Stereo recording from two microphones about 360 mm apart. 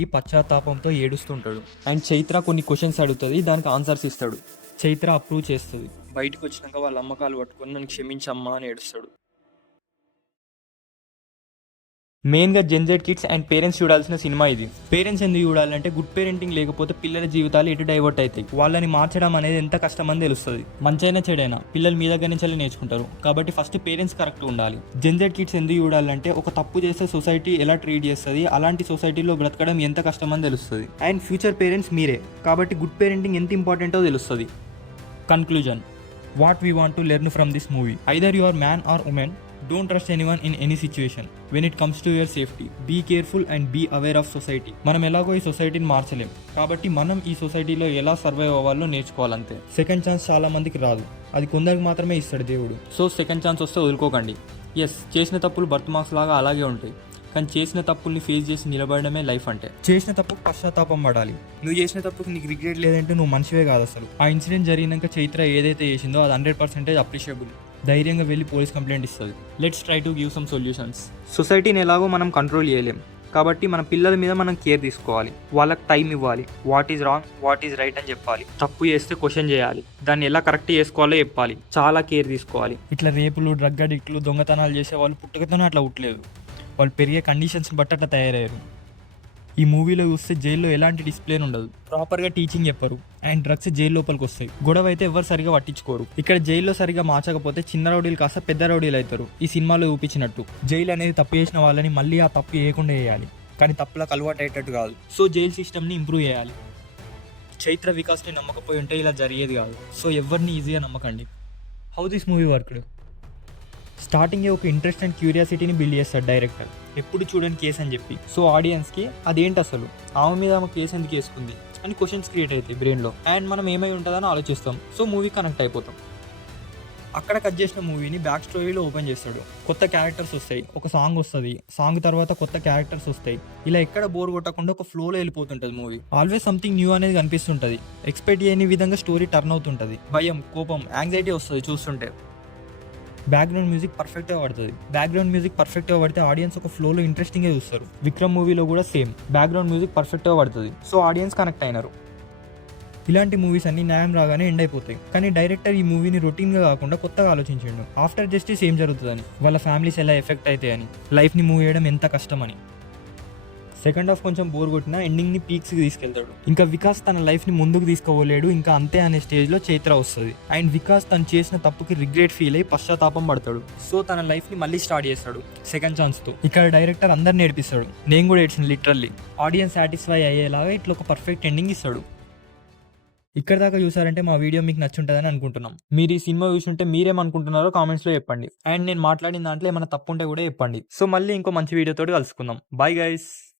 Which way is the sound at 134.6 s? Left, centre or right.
Left.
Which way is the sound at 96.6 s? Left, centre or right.
Centre.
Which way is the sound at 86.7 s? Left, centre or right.
Left.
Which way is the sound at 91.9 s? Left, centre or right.
Centre.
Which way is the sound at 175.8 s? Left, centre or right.
Left.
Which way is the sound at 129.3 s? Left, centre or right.
Centre.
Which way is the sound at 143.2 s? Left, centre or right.
Left.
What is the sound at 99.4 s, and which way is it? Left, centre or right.
Speech, centre.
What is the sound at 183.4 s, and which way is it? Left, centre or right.
A man's voice, left.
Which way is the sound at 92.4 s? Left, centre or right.
Left.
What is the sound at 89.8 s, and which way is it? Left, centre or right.
Speech, left.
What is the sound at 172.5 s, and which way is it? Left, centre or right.
A man's voice, centre.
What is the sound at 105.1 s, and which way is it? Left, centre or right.
Speech, centre.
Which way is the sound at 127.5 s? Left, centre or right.
Centre.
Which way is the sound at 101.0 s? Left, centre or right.
Left.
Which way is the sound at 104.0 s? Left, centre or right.
Centre.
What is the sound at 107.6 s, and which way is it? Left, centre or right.
Speech, left.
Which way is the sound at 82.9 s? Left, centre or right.
Left.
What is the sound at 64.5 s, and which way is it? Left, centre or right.
Speech, left.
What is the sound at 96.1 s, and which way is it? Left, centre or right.
Speech, left.